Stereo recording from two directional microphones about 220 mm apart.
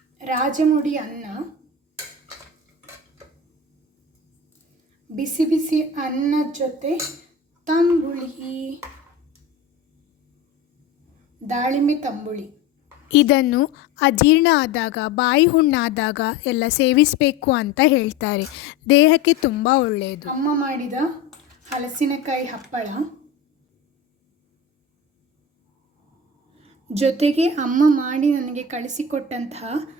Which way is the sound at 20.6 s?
35° right (ahead or behind).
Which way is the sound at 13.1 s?
50° left (ahead or behind).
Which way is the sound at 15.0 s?
50° left (ahead or behind).